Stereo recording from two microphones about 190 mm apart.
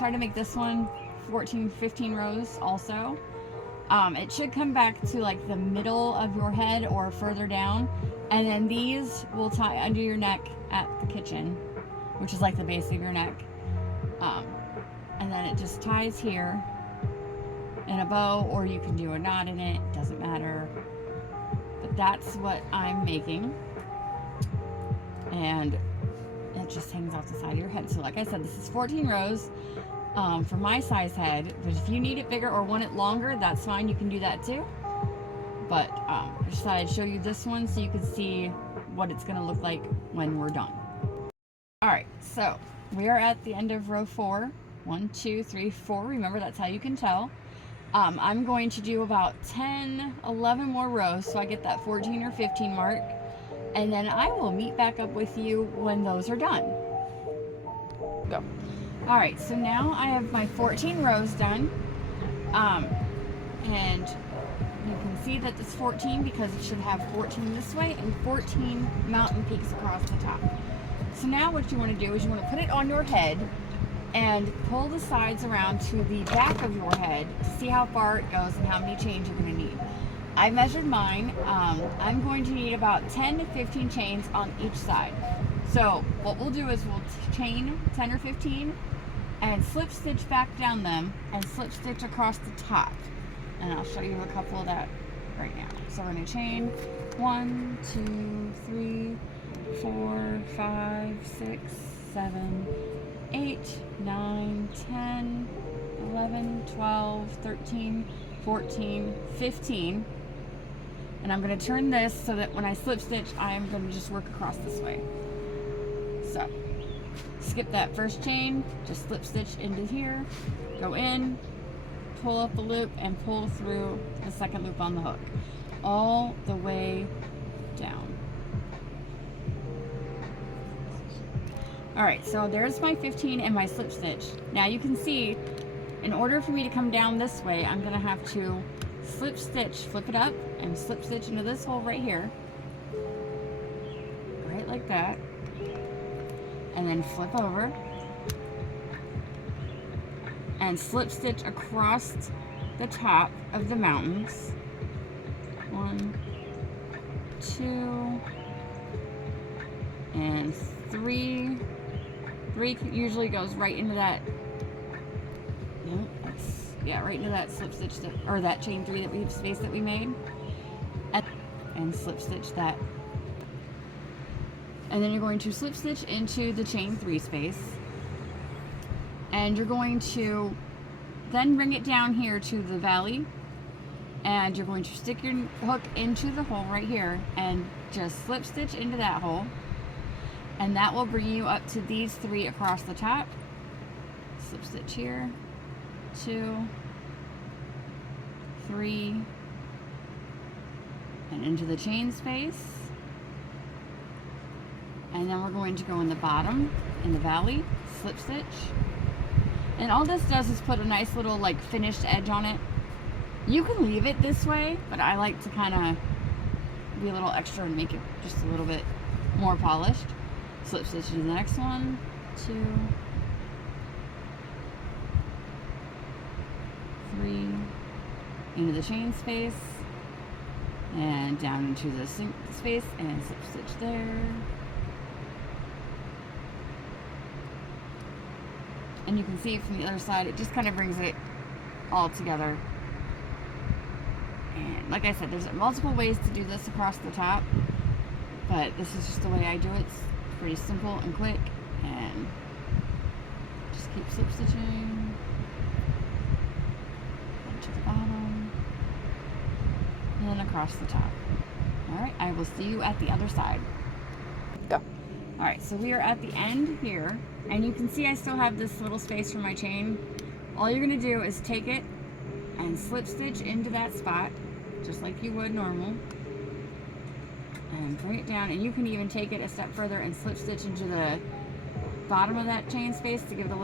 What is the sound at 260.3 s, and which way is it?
A woman's voice, 25° left (ahead or behind).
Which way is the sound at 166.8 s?
30° left (ahead or behind).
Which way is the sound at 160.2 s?
30° left (ahead or behind).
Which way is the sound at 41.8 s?
35° left (ahead or behind).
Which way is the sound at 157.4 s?
30° left (ahead or behind).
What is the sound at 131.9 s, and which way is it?
A woman's voice, 30° left (ahead or behind).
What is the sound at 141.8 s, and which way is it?
Speech, 30° left (ahead or behind).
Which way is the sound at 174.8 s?
25° left (ahead or behind).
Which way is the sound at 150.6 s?
30° left (ahead or behind).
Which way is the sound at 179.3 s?
25° left (ahead or behind).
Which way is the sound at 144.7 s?
30° left (ahead or behind).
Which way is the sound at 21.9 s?
35° left (ahead or behind).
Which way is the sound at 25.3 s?
30° left (ahead or behind).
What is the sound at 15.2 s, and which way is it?
A woman's voice, 35° left (ahead or behind).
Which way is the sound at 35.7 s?
35° left (ahead or behind).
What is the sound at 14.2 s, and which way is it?
Music, 35° left (ahead or behind).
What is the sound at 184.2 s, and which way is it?
Speech, 25° left (ahead or behind).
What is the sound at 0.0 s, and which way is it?
Speech, 35° left (ahead or behind).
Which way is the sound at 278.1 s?
25° left (ahead or behind).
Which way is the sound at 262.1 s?
25° left (ahead or behind).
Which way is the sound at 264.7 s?
Centre (ahead or behind).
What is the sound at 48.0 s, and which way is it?
Speech, 35° left (ahead or behind).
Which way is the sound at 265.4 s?
30° left (ahead or behind).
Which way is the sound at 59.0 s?
35° left (ahead or behind).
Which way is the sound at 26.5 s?
30° left (ahead or behind).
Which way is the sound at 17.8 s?
30° left (ahead or behind).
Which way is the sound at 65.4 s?
30° left (ahead or behind).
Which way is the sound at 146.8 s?
30° left (ahead or behind).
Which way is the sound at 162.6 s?
30° left (ahead or behind).